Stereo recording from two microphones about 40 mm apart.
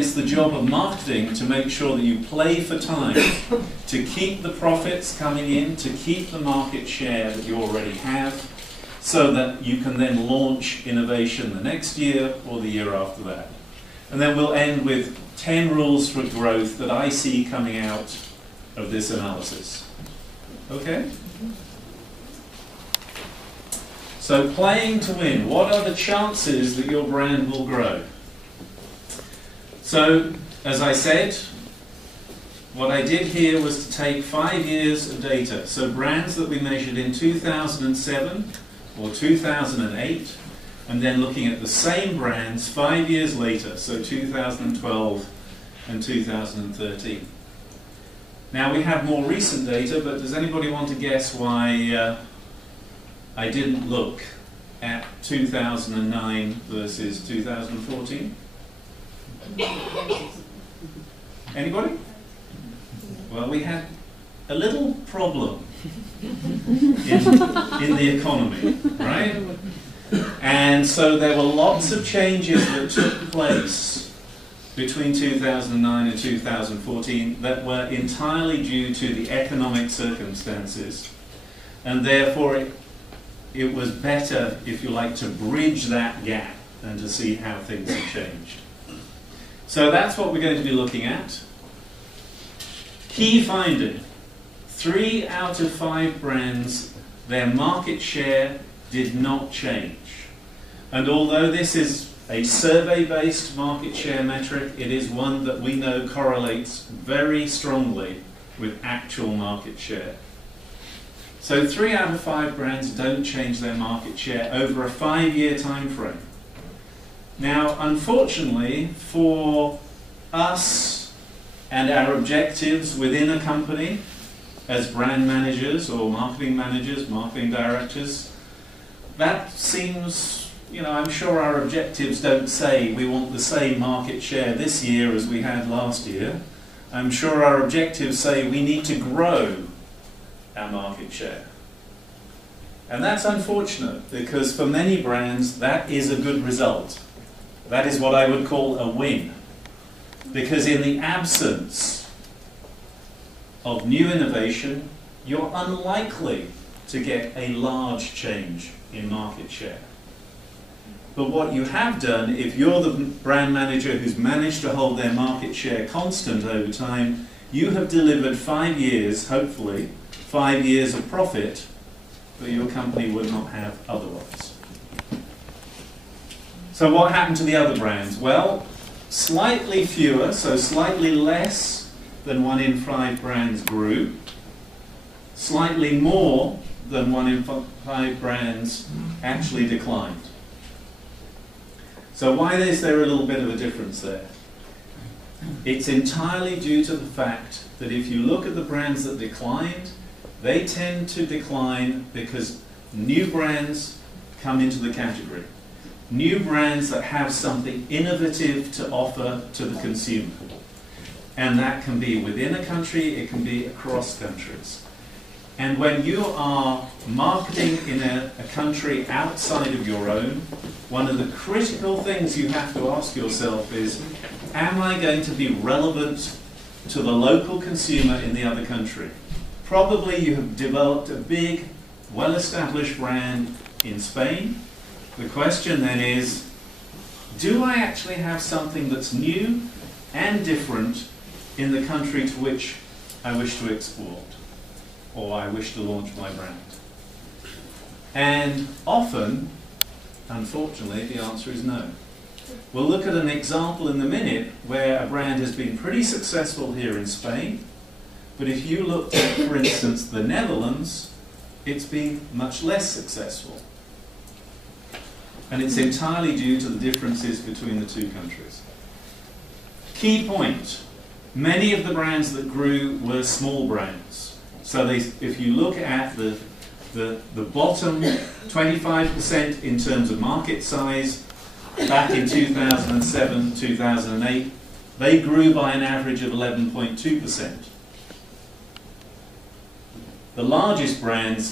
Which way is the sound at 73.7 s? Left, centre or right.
Centre.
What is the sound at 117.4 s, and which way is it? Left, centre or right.
Speech, centre.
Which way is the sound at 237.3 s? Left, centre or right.
Centre.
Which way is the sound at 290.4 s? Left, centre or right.
Centre.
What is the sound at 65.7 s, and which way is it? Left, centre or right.
Speech, centre.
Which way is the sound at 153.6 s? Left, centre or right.
Centre.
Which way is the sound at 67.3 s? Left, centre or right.
Centre.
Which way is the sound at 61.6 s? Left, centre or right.
Centre.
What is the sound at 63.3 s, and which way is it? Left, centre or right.
Speech, centre.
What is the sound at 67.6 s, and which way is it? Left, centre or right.
A man's voice, centre.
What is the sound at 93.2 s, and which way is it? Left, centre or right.
Speech, centre.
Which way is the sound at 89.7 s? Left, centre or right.
Centre.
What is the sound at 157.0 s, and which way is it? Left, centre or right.
A man's voice, centre.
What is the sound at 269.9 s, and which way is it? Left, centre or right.
Speech, centre.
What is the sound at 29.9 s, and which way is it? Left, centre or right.
Speech, centre.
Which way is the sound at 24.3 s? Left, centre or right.
Centre.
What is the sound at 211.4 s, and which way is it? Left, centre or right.
Speech, centre.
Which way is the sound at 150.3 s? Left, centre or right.
Centre.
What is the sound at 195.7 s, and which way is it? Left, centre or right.
A man's voice, centre.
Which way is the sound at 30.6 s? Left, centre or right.
Centre.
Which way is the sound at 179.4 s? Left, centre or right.
Centre.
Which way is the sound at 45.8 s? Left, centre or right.
Centre.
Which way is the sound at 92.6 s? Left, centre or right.
Centre.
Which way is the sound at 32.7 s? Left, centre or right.
Centre.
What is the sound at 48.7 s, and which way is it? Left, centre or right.
Speech, centre.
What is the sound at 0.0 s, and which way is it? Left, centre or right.
Speech, centre.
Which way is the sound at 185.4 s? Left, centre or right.
Centre.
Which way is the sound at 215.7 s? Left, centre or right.
Centre.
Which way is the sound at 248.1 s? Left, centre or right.
Centre.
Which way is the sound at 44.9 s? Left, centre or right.
Centre.